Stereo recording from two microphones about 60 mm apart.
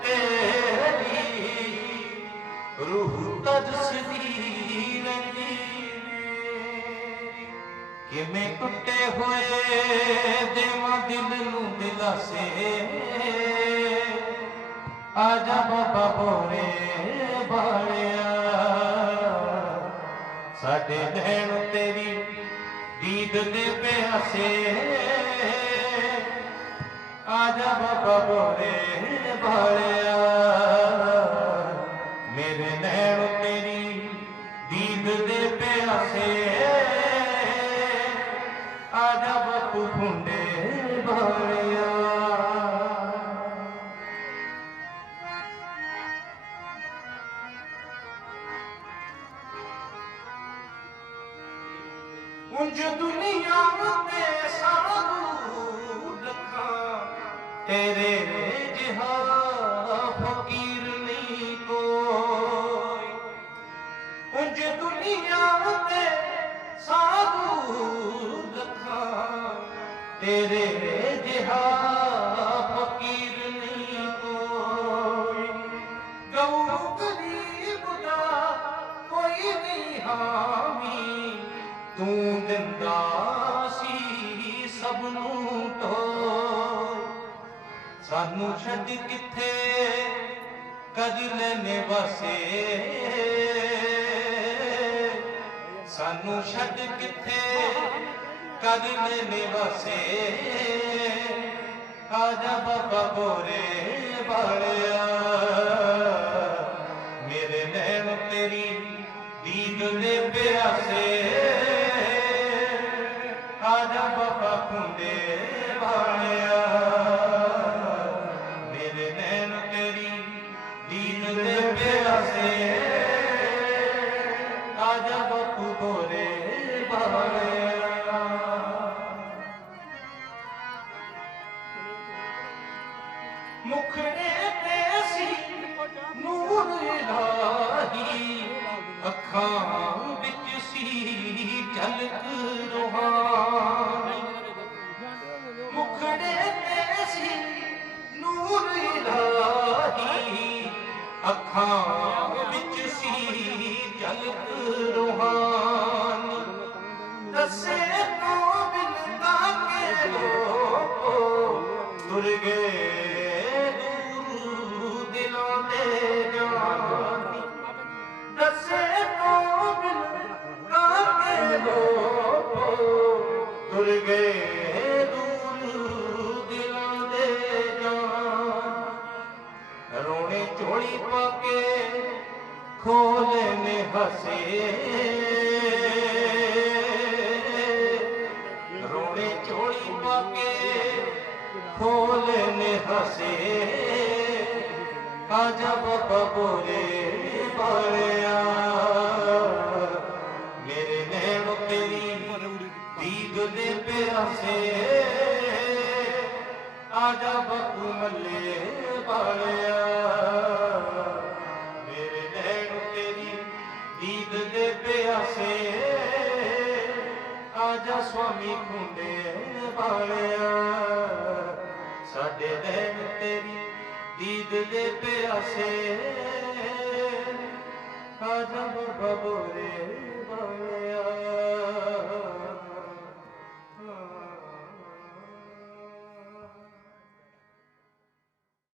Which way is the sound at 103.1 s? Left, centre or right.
Left.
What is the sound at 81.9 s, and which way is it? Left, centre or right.
Music, left.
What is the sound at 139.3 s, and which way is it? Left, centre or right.
Mantra, left.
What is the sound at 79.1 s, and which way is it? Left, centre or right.
Music, left.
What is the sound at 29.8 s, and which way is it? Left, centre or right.
Chant, left.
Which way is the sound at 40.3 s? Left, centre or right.
Left.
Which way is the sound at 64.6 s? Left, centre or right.
Left.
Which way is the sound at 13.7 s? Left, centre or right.
Left.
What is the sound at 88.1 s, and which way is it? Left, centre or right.
Music, left.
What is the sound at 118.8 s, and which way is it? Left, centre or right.
Carnatic music, left.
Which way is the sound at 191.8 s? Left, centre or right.
Left.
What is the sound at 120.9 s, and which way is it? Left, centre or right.
Music, left.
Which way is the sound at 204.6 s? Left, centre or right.
Centre.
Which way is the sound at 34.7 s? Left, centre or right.
Left.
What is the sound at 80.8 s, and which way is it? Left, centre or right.
Carnatic music, left.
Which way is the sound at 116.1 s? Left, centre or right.
Left.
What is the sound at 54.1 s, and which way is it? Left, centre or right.
Music, left.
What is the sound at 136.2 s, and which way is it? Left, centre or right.
Music, left.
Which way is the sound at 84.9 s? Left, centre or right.
Left.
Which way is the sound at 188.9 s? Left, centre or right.
Left.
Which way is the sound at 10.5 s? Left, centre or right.
Left.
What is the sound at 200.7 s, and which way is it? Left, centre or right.
Mantra, left.